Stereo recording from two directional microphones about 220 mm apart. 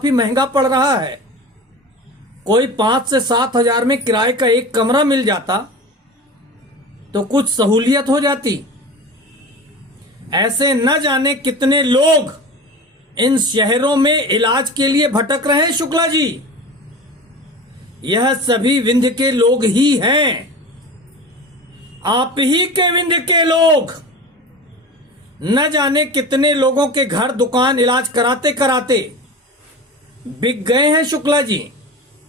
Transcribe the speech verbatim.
काफी महंगा पड़ रहा है। कोई पांच से सात हजार में किराए का एक कमरा मिल जाता तो कुछ सहूलियत हो जाती। ऐसे न जाने कितने लोग इन शहरों में इलाज के लिए भटक रहे हैं शुक्ला जी। यह सभी विंध्य के लोग ही हैं, आप ही के विंध्य के लोग। न जाने कितने लोगों के घर दुकान इलाज कराते कराते बिक गए हैं शुक्ला जी।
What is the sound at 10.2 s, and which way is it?
Speech, 20° right (ahead or behind).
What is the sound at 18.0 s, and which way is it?
Speech, 20° right (ahead or behind).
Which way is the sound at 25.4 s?
20° right (ahead or behind).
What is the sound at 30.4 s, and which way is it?
Speech, 20° right (ahead or behind).